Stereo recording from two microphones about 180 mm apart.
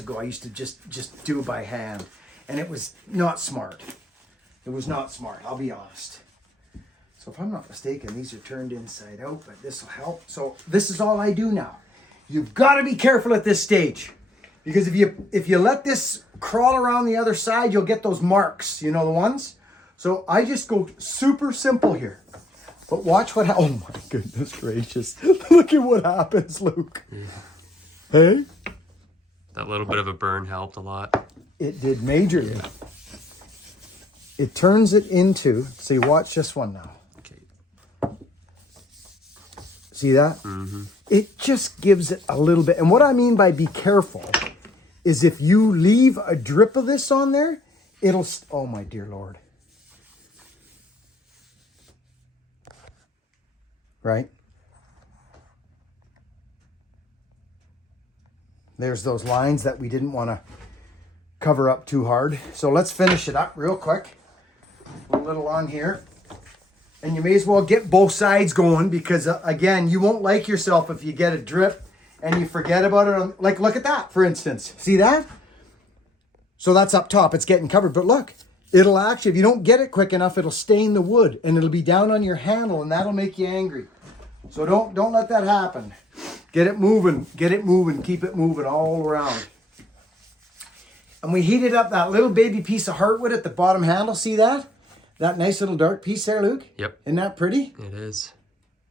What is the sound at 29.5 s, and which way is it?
Speech, 10° right (ahead or behind).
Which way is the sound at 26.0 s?
20° left (ahead or behind).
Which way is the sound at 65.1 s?
25° right (ahead or behind).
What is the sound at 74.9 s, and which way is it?
Speech, 15° left (ahead or behind).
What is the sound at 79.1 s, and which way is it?
Speech, 20° left (ahead or behind).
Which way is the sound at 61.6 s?
20° left (ahead or behind).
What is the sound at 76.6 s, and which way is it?
Speech, 25° left (ahead or behind).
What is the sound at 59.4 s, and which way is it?
Speech, 15° left (ahead or behind).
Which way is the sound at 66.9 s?
5° right (ahead or behind).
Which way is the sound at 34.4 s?
20° left (ahead or behind).